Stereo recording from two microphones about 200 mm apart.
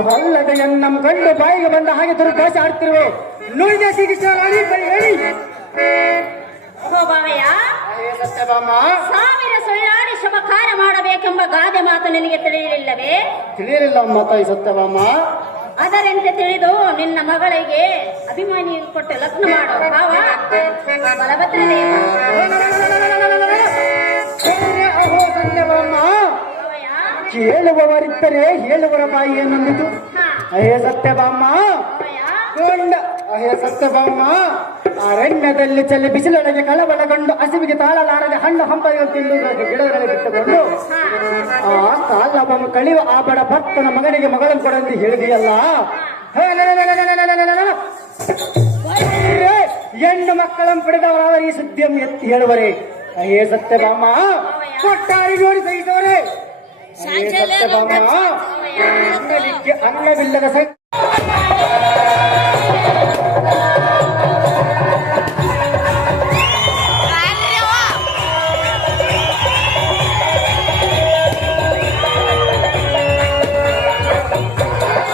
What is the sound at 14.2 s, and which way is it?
A man's voice, 40° left (ahead or behind).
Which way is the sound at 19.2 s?
40° left (ahead or behind).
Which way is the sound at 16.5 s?
40° left (ahead or behind).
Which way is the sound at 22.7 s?
60° left (ahead or behind).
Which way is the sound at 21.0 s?
40° left (ahead or behind).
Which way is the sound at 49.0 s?
40° left (ahead or behind).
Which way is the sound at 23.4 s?
40° left (ahead or behind).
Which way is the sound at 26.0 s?
40° left (ahead or behind).